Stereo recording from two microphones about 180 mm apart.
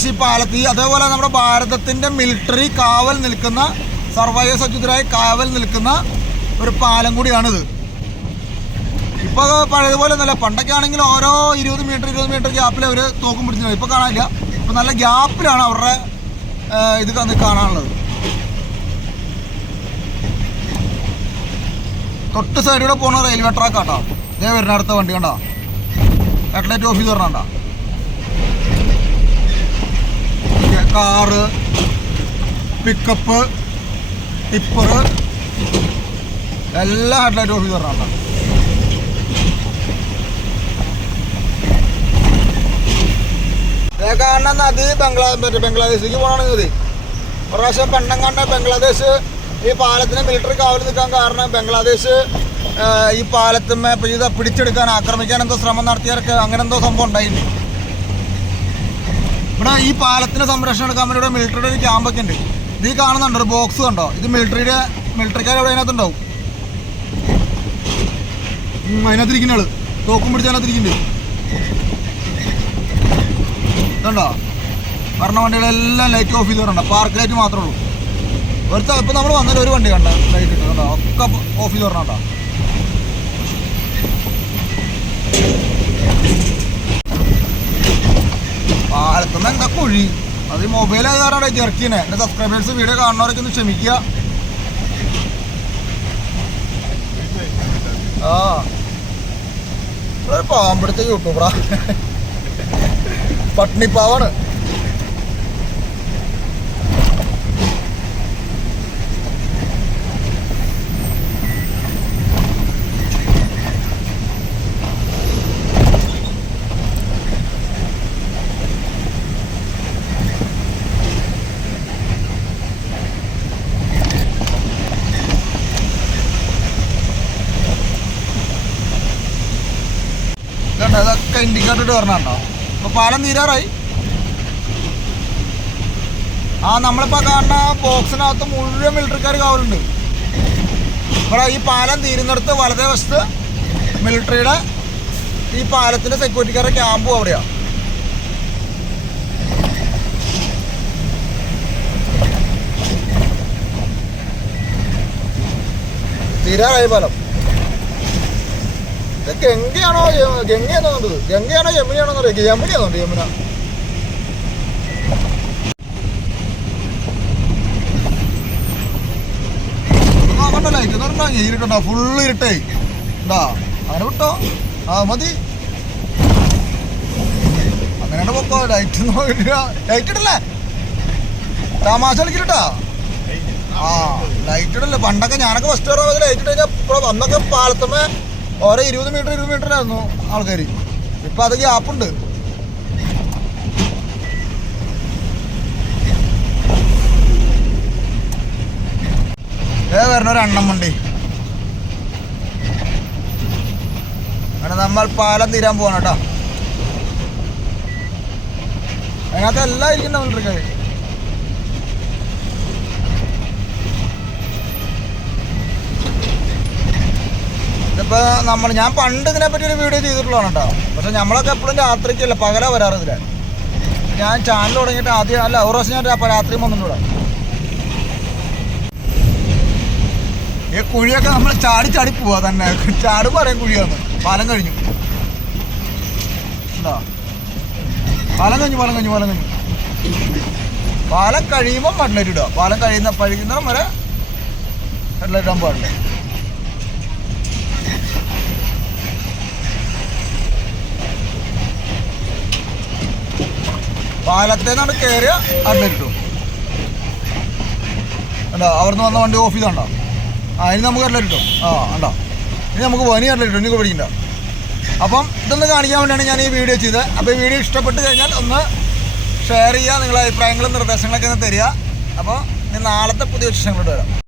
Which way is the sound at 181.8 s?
15° left (ahead or behind).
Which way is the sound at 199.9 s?
15° left (ahead or behind).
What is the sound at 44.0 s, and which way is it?
Speech, 10° right (ahead or behind).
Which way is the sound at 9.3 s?
15° left (ahead or behind).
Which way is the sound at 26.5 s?
15° left (ahead or behind).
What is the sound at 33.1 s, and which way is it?
A man's voice, 10° left (ahead or behind).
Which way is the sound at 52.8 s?
5° left (ahead or behind).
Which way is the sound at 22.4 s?
20° left (ahead or behind).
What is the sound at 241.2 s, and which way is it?
Speech, 15° left (ahead or behind).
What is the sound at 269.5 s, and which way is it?
A man's voice, 10° left (ahead or behind).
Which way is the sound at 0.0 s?
10° left (ahead or behind).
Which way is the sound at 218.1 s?
15° left (ahead or behind).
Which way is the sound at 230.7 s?
15° left (ahead or behind).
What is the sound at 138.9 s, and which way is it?
Speech, 15° left (ahead or behind).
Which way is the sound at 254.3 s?
15° left (ahead or behind).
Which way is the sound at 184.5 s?
15° left (ahead or behind).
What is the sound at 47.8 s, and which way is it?
Speech, 10° right (ahead or behind).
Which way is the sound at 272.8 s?
10° left (ahead or behind).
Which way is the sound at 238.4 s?
15° left (ahead or behind).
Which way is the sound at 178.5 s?
15° left (ahead or behind).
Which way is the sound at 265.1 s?
15° left (ahead or behind).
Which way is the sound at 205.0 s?
10° left (ahead or behind).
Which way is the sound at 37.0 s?
15° left (ahead or behind).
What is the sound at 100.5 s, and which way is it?
Speech, 10° left (ahead or behind).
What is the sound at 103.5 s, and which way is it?
Speech, 10° left (ahead or behind).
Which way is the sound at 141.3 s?
15° left (ahead or behind).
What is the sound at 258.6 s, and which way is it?
A man's voice, 15° left (ahead or behind).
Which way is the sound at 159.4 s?
5° left (ahead or behind).